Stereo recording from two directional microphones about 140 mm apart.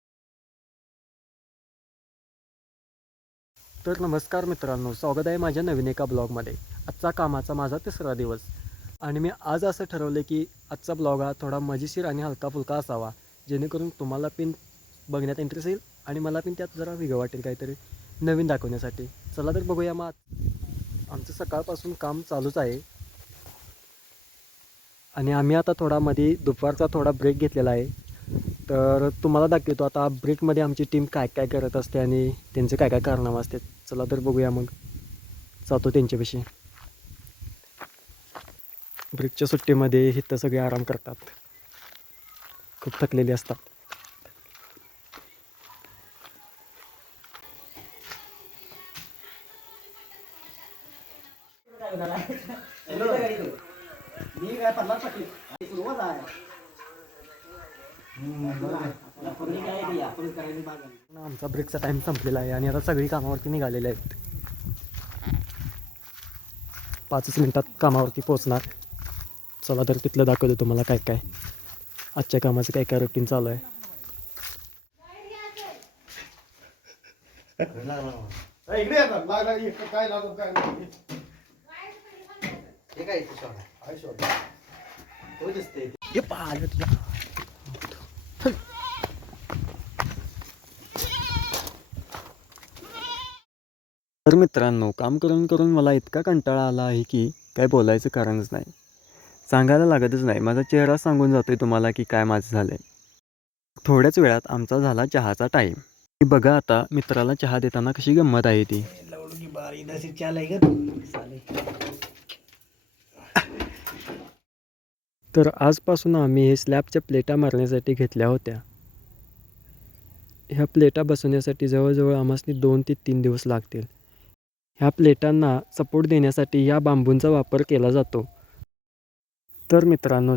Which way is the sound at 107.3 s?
25° left (ahead or behind).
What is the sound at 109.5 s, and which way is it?
Speech, 5° right (ahead or behind).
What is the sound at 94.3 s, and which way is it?
Speech, 55° left (ahead or behind).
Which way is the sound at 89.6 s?
10° right (ahead or behind).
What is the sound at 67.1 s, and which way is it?
Speech, 20° left (ahead or behind).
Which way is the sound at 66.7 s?
10° left (ahead or behind).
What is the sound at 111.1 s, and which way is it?
Speech, 40° right (ahead or behind).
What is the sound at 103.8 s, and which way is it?
Speech, 30° left (ahead or behind).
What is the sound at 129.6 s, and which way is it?
Speech, 35° left (ahead or behind).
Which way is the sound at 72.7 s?
10° left (ahead or behind).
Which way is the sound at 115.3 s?
15° left (ahead or behind).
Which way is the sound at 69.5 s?
30° left (ahead or behind).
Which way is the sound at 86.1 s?
Centre (ahead or behind).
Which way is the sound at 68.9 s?
15° left (ahead or behind).